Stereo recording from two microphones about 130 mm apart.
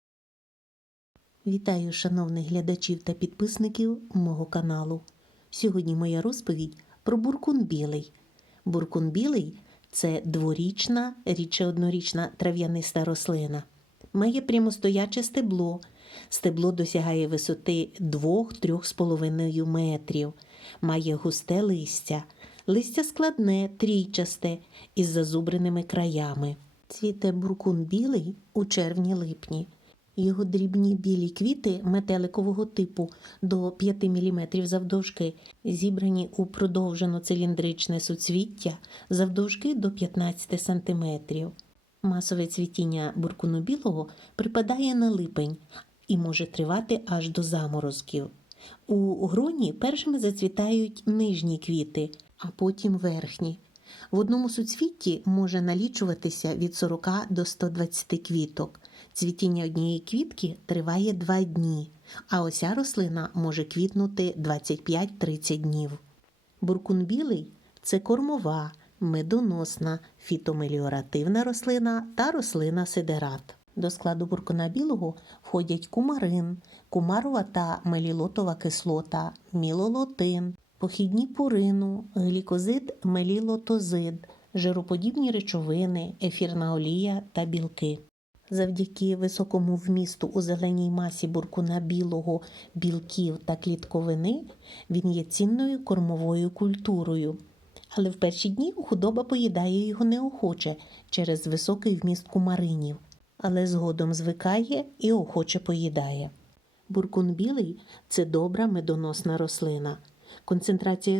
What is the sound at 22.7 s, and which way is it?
Speech, 40° left (ahead or behind).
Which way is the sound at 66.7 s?
25° left (ahead or behind).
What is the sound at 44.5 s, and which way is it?
Speech, 40° left (ahead or behind).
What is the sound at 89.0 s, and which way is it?
Speech, 30° left (ahead or behind).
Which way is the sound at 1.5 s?
35° left (ahead or behind).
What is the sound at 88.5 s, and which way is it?
Speech, 30° left (ahead or behind).